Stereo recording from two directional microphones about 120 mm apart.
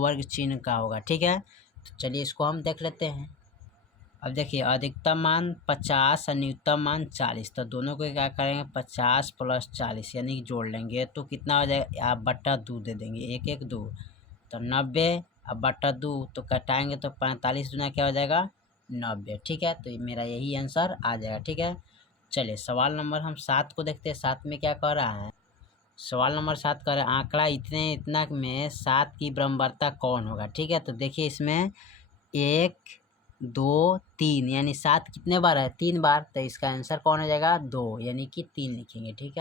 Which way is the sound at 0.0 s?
90° left.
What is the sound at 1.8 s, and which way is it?
Speech, 35° left (ahead or behind).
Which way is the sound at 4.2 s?
70° left (ahead or behind).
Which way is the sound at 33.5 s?
90° left.